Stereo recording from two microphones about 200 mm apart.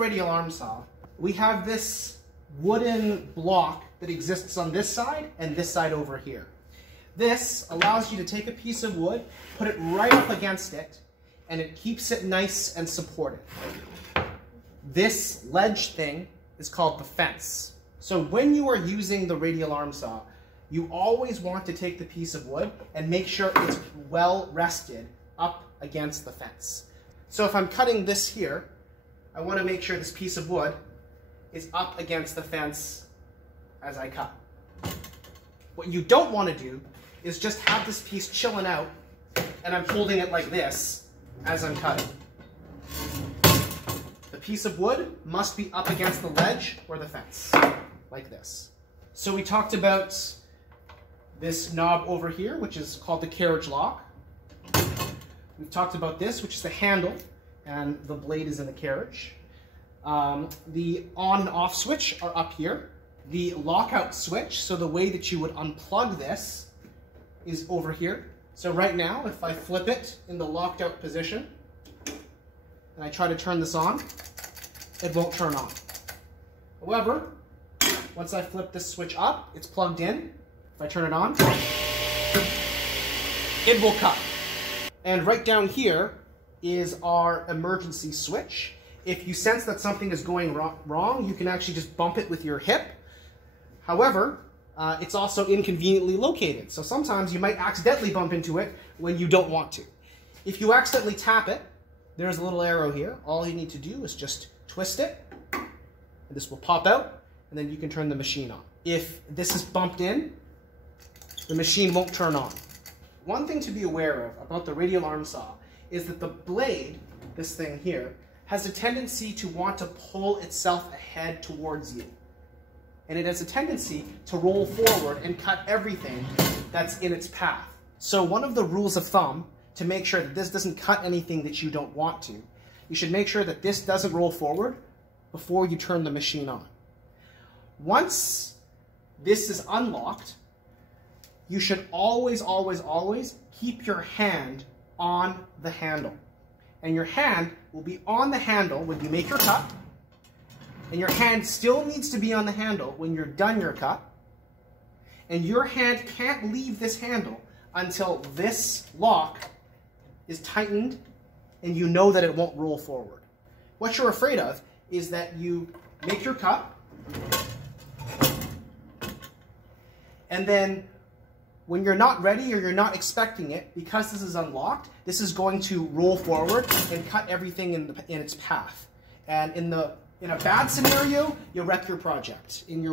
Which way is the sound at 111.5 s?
15° left (ahead or behind).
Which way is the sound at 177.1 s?
25° left (ahead or behind).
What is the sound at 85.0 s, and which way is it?
Speech, 30° left (ahead or behind).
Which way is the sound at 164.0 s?
15° left (ahead or behind).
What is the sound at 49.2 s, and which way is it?
Speech, 30° right (ahead or behind).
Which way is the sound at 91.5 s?
15° left (ahead or behind).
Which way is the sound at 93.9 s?
15° left (ahead or behind).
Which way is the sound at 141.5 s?
15° left (ahead or behind).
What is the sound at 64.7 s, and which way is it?
Speech, 30° right (ahead or behind).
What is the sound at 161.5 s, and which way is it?
Speech, 15° left (ahead or behind).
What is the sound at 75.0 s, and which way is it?
Speech, 20° right (ahead or behind).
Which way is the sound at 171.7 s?
15° left (ahead or behind).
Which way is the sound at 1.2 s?
15° right (ahead or behind).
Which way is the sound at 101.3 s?
30° left (ahead or behind).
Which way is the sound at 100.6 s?
20° left (ahead or behind).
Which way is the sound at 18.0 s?
30° right (ahead or behind).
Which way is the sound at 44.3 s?
15° left (ahead or behind).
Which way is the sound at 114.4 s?
15° right (ahead or behind).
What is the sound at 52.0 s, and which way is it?
Speech, 15° right (ahead or behind).